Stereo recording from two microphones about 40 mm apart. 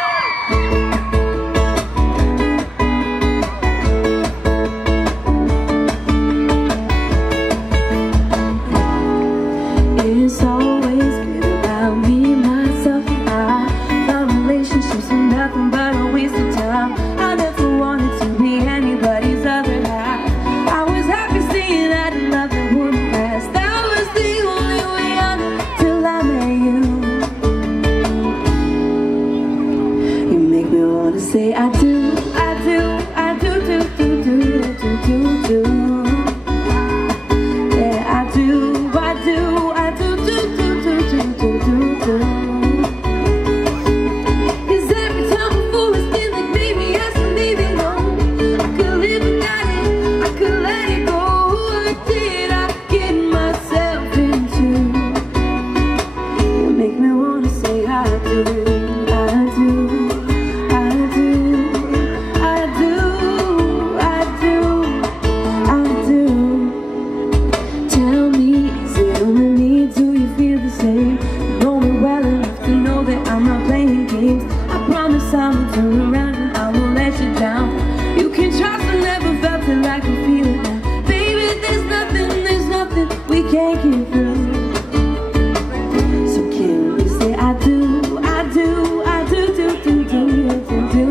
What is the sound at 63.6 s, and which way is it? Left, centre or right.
Music, centre.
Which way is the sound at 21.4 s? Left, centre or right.
Centre.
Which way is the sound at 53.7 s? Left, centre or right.
Centre.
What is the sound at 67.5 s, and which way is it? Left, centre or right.
Music, centre.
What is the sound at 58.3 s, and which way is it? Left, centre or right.
Music, centre.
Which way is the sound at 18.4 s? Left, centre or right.
Centre.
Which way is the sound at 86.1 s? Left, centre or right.
Centre.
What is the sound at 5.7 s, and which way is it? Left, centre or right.
Music, centre.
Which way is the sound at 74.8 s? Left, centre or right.
Right.